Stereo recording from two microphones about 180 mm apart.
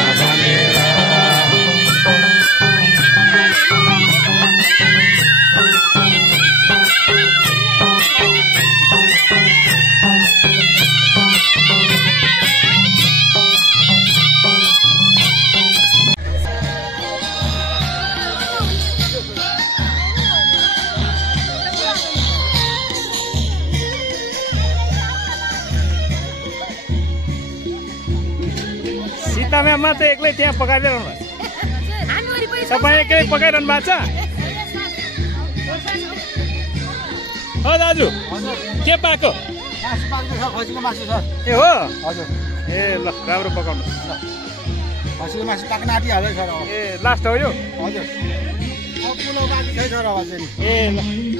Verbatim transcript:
सीता म्याममा त एक्लै त्यहाँ पकाइदिनु होला तपाईँ एक्लै पकाइरहनु भएको छ हो दाजु के पाको ए हो हजुर ए ल राम्रो पकाउनु खसीको मासु पाक्न आँटिहाल्यो सर ए लास्ट हो यो हजुर अब पुलाउ बाँकी छ सर हजुर ए ल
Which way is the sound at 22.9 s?
25° right (ahead or behind).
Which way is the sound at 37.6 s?
30° left (ahead or behind).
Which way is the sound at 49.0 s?
90° left.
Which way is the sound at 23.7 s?
50° right (ahead or behind).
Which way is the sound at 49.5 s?
60° right (ahead or behind).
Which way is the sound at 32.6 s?
15° left (ahead or behind).